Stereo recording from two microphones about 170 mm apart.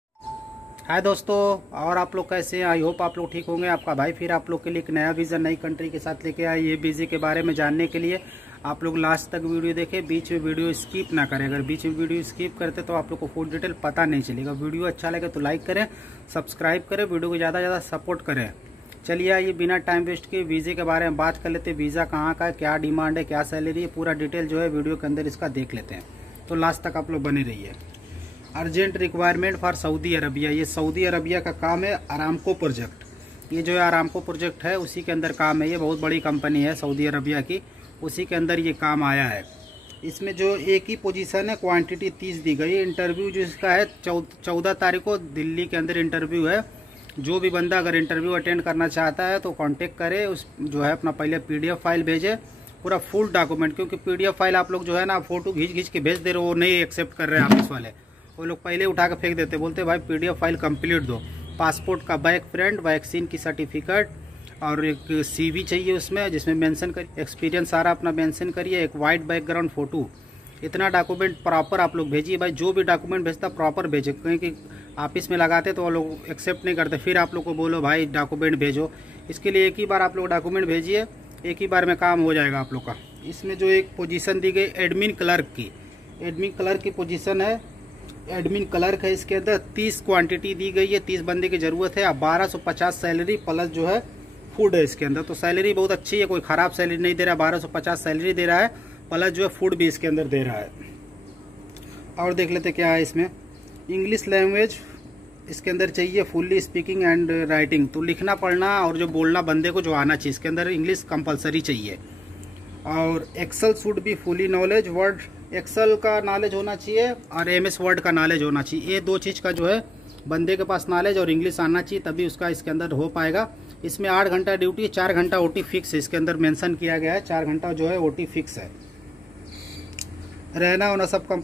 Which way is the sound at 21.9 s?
10° right (ahead or behind).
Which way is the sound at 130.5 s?
15° right (ahead or behind).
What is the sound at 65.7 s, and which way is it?
Speech, 5° right (ahead or behind).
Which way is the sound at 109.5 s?
10° right (ahead or behind).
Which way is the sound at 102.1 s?
15° right (ahead or behind).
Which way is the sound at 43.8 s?
5° right (ahead or behind).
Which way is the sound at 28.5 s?
15° right (ahead or behind).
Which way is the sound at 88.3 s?
20° right (ahead or behind).